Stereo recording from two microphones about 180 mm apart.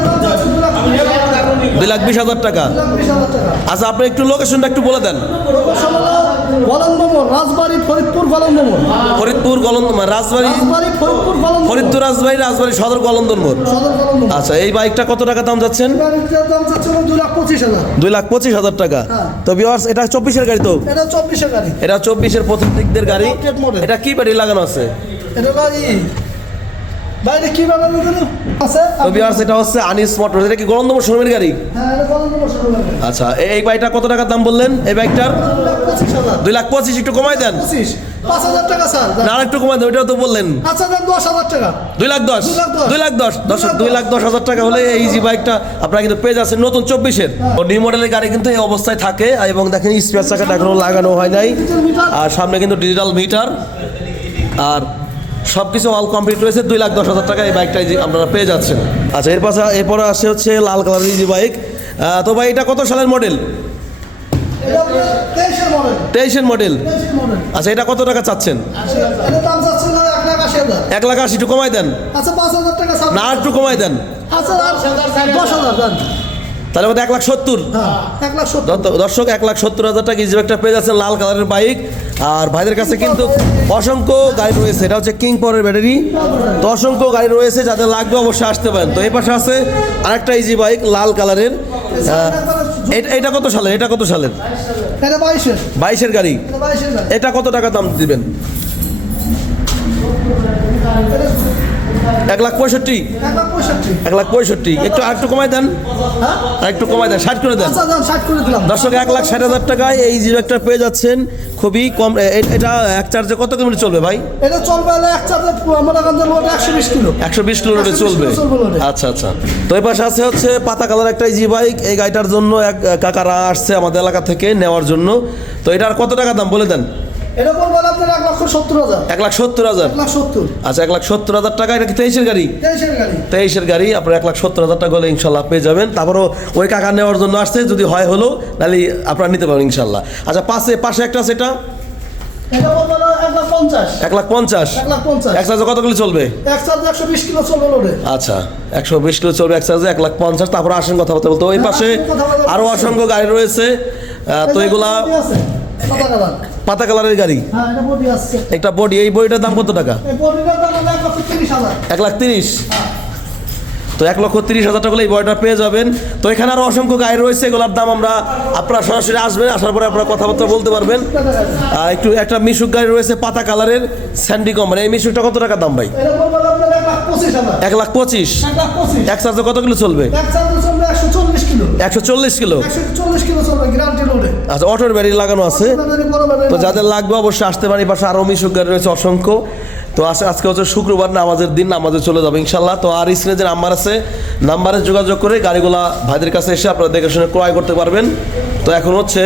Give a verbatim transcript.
দুই লাখ বিশ হাজার টাকা। আচ্ছা, আপনি একটু লোকেশনটা একটু বলে দেন। রাজবাড়ি ফরিদপুর গলন্দর মোড়, ফরিদপুর গলন্দর রাজবাড়ি ফরিদপুর রাজবাড়ি রাজবাড়ি সদর গলন্দর মোড়। আচ্ছা, এই বাইকটা কত টাকা দাম যাচ্ছেন? দুই লাখ পঁচিশ হাজার টাকা। তো ভিউয়ার্স, এটা চব্বিশের গাড়ি, তো এটা চব্বিশের গাড়ি, এটা চব্বিশের প্রথম দিকদের গাড়ি। এটা কি ব্যাটারি লাগানো আছে? এটা হচ্ছে আনিস মোটর। এটা কি গলন্দর শোরুমের গাড়ি? আচ্ছা, এই বাইকটা কত টাকার দাম বললেন? এই বাইকটার দুই লাখ পঁচিশ। একটু কমাই দেন, পাঁচ হাজার টাকা স্যার। না, একটু কমাই দেন, ওইটাও তো বললেন। আচ্ছা, দশ হাজার টাকা। দুই লাখ দশ দুই লাখ দশ দশ দুই লাখ দশ হাজার টাকা হলে এই যে বাইকটা আপনারা কিন্তু পেয়ে যাচ্ছেন নতুন চব্বিশের। নিউ মডেলের গাড়ি কিন্তু এই অবস্থায় থাকে, এবং দেখেন স্পেয়ার চাকাটা এখনো লাগানো হয় নাই, আর সামনে কিন্তু ডিজিটাল মিটার, আর সব কিছু অল কমপ্লিট রয়েছে। দুই লাখ দশ হাজার টাকা এই বাইকটাই আপনারা পেয়ে যাচ্ছেন। আচ্ছা, এর পাশে এরপরে আসে হচ্ছে লাল কালারের যে বাইক। তো ভাই, এটা কত সালের মডেল? তেইশের মডেল। আচ্ছা, এটা কত টাকা চাচ্ছেন? এক লাখ আশি। একটু কমাই দেন। না, একটু কমাই দেন। তাহলে মধ্যে এক লাখ সত্তর। দর্শক, এক লাখ সত্তর হাজার টাকা ইজি একটা পেয়ে যাচ্ছেন, লাল কালারের বাইক। আর ভাইদের কাছে কিন্তু অসংখ্য গাড়ি রয়েছে। এটা হচ্ছে কিং পাওয়ারের ব্যাটারি। তো অসংখ্য গাড়ি রয়েছে, যাদের লাগবে অবশ্যই আসতে পারেন। তো এই পাশে আছে আরেকটা ইজি বাইক লাল কালারের। এটা কত সালের? এটা কত সালের? বাইশের গাড়ি। এটা কত টাকা দাম দিবেন? এক লাখ পঁয়ষট্টি। এক লাখ পঁয়ষট্টি। একটু আরেকটু কমাই দেন, একটু কমাই দেন, ষাট করে দেন। দর্শক, এক লাখ ষাট হাজার টাকায় এই জিরো একটা পেয়ে যাচ্ছেন, খুবই কম। এটা এক চার্জে কত কিলোমিটার চলবে ভাই? এটা চলবে এক চার্জে একশো বিশ কিলো একশো বিশ কিলোমিটার চলবে। আচ্ছা আচ্ছা। তো এই পাশে আছে হচ্ছে পাতা কালার একটা ইজি বাইক। এই গাড়িটার জন্য এক কাকারা আসছে আমাদের এলাকা থেকে নেওয়ার জন্য। তো এটার কত টাকা দাম বলে দেন? এটা বলবেন আপনার এক লাখ সত্তর হাজার। এক লাখ সত্তর হাজার। আচ্ছা, এক লাখ সত্তর হাজার টাকা। এটা কি তেইশের গাড়ি? তেইশের গাড়ি। আপনার এক লাখ সত্তর হাজার টাকা হলে ইনশাল্লাহ পেয়ে যাবেন। তারপরও ওই কাকা নেওয়ার জন্য আসছে, যদি হয় হলো তাহলে আপনারা নিতে পারেন ইনশাল্লাহ। আচ্ছা, পাশে পাশে একটা আছে, এটা এক লাখ পঞ্চাশ। এক চার্জে কত কিলো চলবে? একশো বিশ কিলো চলবে। আচ্ছা, একশো বিশ কিলো চলবে এক চার্জে, এক লাখ পঞ্চাশ। তারপর আসেন কথাবার্তা বলতে। ওই পাশে আরো অসংখ্য গাড়ি রয়েছে। তো এগুলা পাতা কালারের গাড়ি। একটা বডি। এই বডিটার দাম কত টাকা? এক লাখ তিরিশ। তো এক লক্ষ তিরিশ হাজার টাকা এই বডিটা পেয়ে যাবেন। তো এখানে আরো অসংখ্য গাড়ি রয়েছে, এগুলোর দাম আমরা আপনারা সরাসরি আসবেন, আসার পরে আপনারা কথাবার্তা বলতে পারবেন। আর একটু একটা মিশুক গাড়ি রয়েছে পাতা কালারের, স্যান্ডি কোম্পানি। এই মিশুকটা কত টাকা দাম ভাই? এক লাখ পঁচিশ। এক চার্জে কত কিলো চলবে? একশো চল্লিশ কিলো। আচ্ছা, অটোর ব্যাটারি লাগানো আছে। তো যাদের লাগবে অবশ্যই আসতে পারে। পাশে আরো মিশুক গাড়ি রয়েছে অসংখ্য। তো আজকে হচ্ছে শুক্রবার, নামাজের দিন, নামাজে চলে যাবে ইনশাল্লাহ। তো আর স্ক্রিনে যে নাম্বার আছে, নাম্বারে যোগাযোগ করে গাড়িগুলা ভাইদের কাছে এসে আপনারা দেখে শুনে ক্রয় করতে পারবেন। তো এখন হচ্ছে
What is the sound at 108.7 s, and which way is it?
A man's voice, 5° left (ahead or behind).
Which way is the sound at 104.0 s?
10° left (ahead or behind).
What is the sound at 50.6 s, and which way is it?
A man's voice, 5° left (ahead or behind).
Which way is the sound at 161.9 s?
5° right (ahead or behind).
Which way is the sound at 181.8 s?
10° left (ahead or behind).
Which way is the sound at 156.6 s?
10° left (ahead or behind).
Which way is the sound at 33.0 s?
Centre (ahead or behind).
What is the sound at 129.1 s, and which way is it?
Speech, centre (ahead or behind).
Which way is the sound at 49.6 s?
20° left (ahead or behind).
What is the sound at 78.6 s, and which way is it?
A man's voice, centre (ahead or behind).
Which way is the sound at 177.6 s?
5° left (ahead or behind).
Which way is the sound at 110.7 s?
Centre (ahead or behind).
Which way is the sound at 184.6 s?
5° left (ahead or behind).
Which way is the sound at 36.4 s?
Centre (ahead or behind).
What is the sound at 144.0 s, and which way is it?
A man's voice, 5° left (ahead or behind).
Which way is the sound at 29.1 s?
5° left (ahead or behind).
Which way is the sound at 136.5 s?
5° left (ahead or behind).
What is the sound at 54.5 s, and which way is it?
A man's voice, 10° left (ahead or behind).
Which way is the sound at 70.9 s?
5° left (ahead or behind).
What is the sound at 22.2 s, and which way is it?
A man's voice, centre (ahead or behind).